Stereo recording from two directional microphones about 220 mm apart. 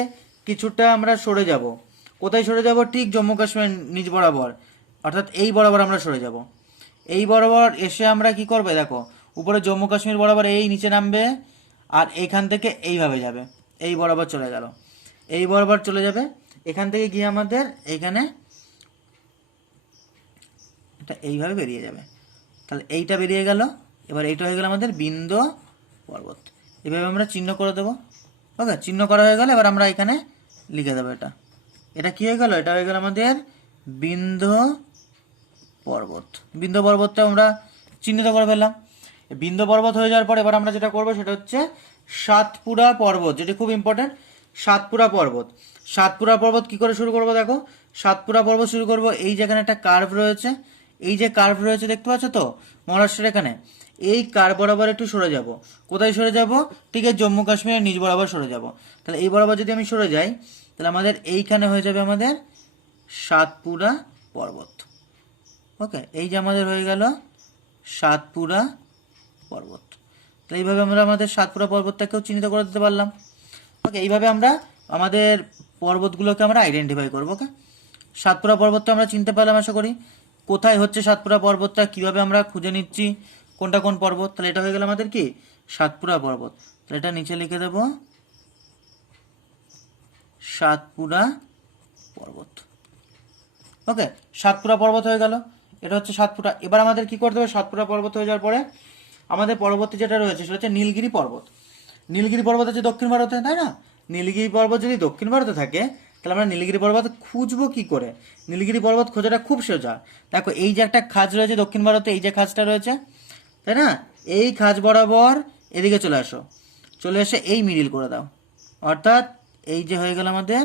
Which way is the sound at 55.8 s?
40° left (ahead or behind).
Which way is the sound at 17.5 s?
35° left (ahead or behind).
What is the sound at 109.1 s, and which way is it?
Speech, 45° left (ahead or behind).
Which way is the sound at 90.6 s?
40° left (ahead or behind).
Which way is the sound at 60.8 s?
35° left (ahead or behind).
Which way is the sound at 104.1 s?
35° left (ahead or behind).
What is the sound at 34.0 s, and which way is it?
Speech, 45° left (ahead or behind).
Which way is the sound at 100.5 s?
30° left (ahead or behind).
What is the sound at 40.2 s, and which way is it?
Speech, 25° left (ahead or behind).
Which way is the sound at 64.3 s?
35° left (ahead or behind).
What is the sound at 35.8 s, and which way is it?
Speech, 45° left (ahead or behind).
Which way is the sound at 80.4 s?
40° left (ahead or behind).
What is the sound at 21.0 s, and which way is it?
Speech, 35° left (ahead or behind).